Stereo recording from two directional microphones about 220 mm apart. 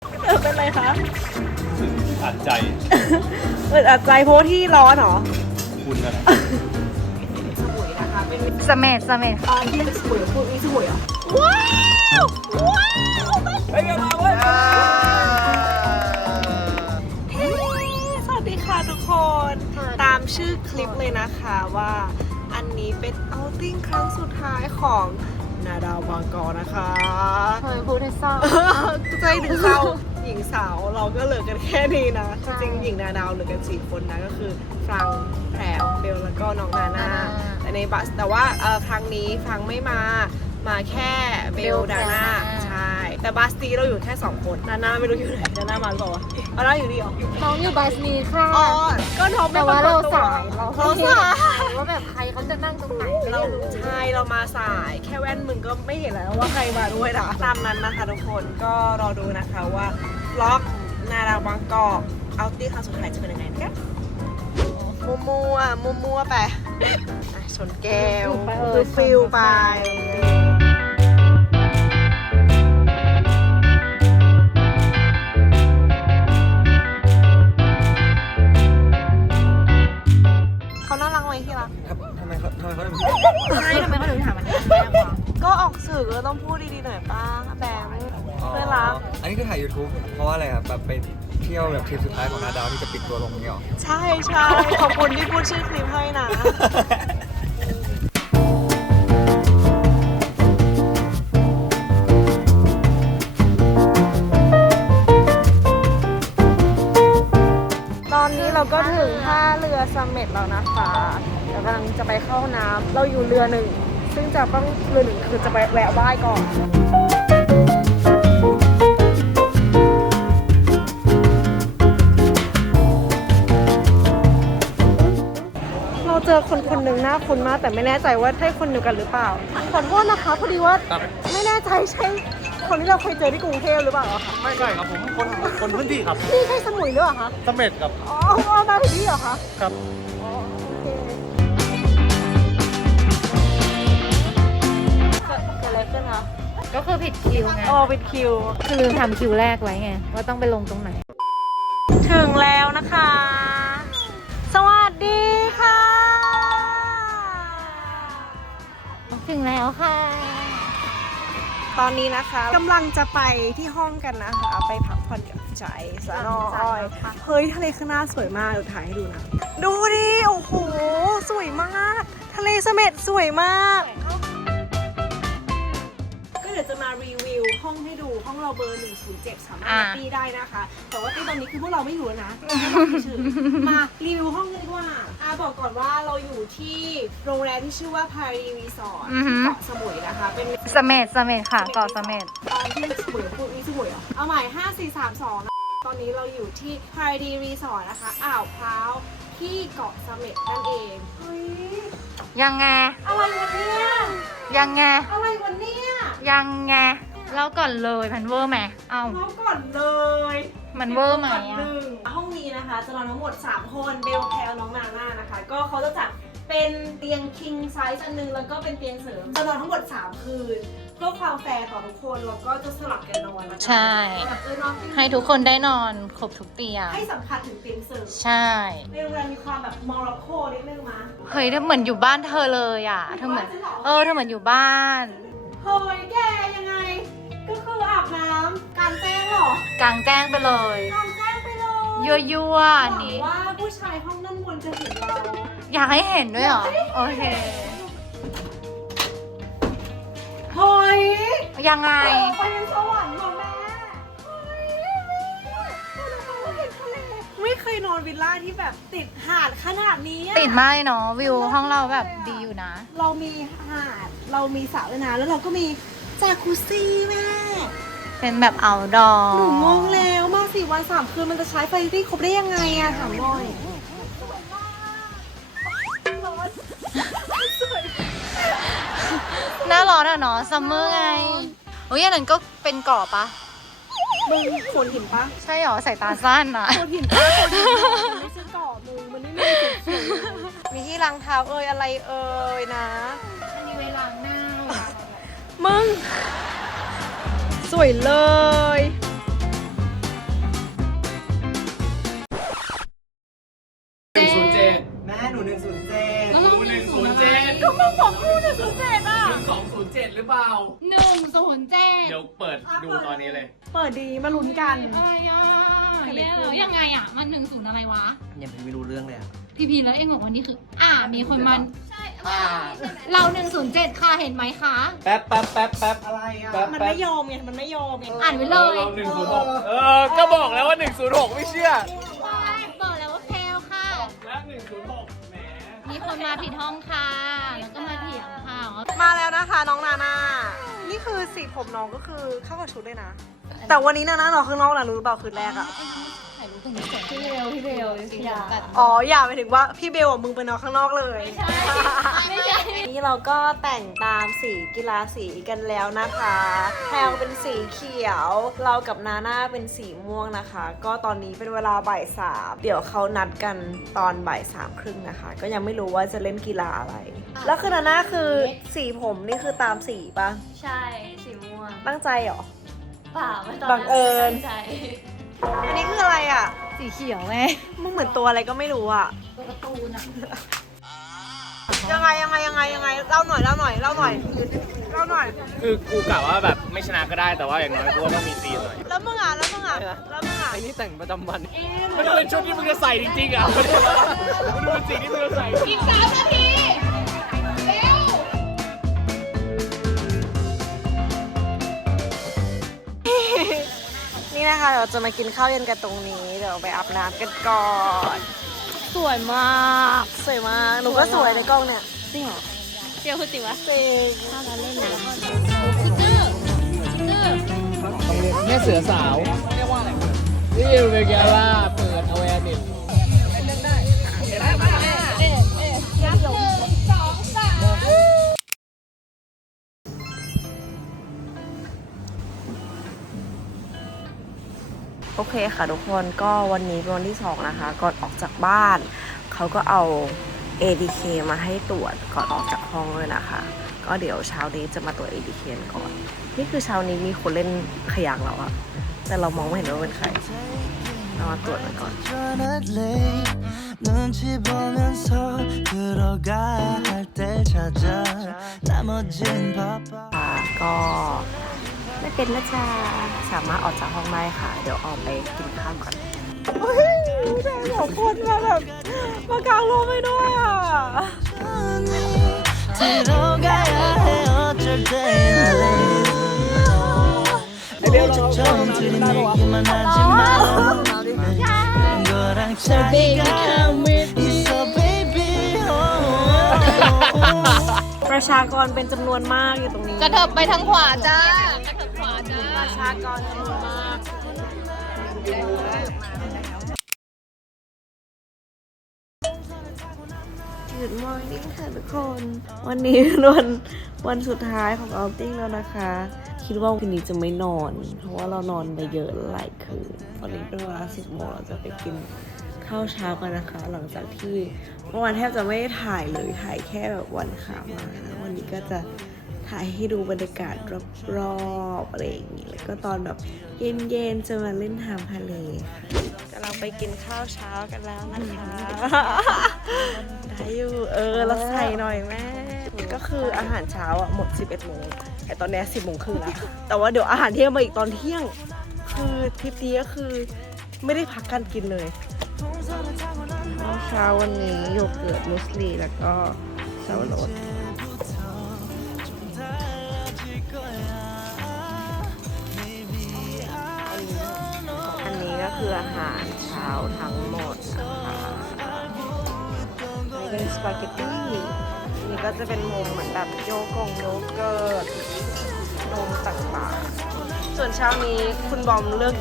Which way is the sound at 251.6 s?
10° right (ahead or behind).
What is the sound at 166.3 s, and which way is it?
Speech, centre (ahead or behind).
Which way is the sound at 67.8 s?
5° left (ahead or behind).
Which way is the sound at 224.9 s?
20° right (ahead or behind).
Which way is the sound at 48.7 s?
Centre (ahead or behind).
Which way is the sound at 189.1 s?
10° right (ahead or behind).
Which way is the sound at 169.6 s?
10° right (ahead or behind).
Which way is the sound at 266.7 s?
45° right (ahead or behind).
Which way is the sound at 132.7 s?
Centre (ahead or behind).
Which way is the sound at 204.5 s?
10° right (ahead or behind).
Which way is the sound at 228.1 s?
20° right (ahead or behind).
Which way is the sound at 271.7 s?
5° right (ahead or behind).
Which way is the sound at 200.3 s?
Centre (ahead or behind).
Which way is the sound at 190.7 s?
10° right (ahead or behind).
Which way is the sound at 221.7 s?
Centre (ahead or behind).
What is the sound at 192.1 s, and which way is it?
Music, centre (ahead or behind).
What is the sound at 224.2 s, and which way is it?
A woman's voice, centre (ahead or behind).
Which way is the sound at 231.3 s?
5° right (ahead or behind).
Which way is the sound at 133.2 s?
15° left (ahead or behind).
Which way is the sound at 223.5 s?
25° right (ahead or behind).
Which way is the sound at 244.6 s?
Centre (ahead or behind).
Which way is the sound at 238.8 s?
Centre (ahead or behind).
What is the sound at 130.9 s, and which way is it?
Speech, centre (ahead or behind).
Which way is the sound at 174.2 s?
Centre (ahead or behind).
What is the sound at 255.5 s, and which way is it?
Music, centre (ahead or behind).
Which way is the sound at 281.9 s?
Centre (ahead or behind).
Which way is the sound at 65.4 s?
Centre (ahead or behind).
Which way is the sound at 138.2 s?
10° left (ahead or behind).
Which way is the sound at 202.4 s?
10° right (ahead or behind).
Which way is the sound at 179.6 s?
5° right (ahead or behind).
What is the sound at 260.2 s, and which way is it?
Speech, 10° right (ahead or behind).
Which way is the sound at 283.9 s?
Centre (ahead or behind).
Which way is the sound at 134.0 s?
Centre (ahead or behind).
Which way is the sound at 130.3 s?
20° left (ahead or behind).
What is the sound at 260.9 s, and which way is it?
Speech, 10° right (ahead or behind).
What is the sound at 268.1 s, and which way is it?
Speech, 5° right (ahead or behind).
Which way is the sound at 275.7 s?
Centre (ahead or behind).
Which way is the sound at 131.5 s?
15° left (ahead or behind).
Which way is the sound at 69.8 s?
Centre (ahead or behind).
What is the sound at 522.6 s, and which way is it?
Speech, centre (ahead or behind).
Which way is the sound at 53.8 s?
Centre (ahead or behind).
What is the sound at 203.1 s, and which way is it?
A woman's voice, centre (ahead or behind).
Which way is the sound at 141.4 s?
Centre (ahead or behind).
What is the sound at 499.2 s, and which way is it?
Music, centre (ahead or behind).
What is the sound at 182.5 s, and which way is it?
Speech, centre (ahead or behind).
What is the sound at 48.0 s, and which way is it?
Speech, 15° right (ahead or behind).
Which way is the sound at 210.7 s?
10° right (ahead or behind).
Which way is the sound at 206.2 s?
10° right (ahead or behind).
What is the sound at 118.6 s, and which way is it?
Music, centre (ahead or behind).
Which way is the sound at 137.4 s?
10° right (ahead or behind).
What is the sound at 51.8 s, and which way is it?
Speech, 15° right (ahead or behind).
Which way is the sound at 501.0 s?
Centre (ahead or behind).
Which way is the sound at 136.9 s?
15° left (ahead or behind).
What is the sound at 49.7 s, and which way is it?
Speech, 15° right (ahead or behind).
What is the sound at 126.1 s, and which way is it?
Speech, 5° left (ahead or behind).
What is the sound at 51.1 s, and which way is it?
A child's voice, centre (ahead or behind).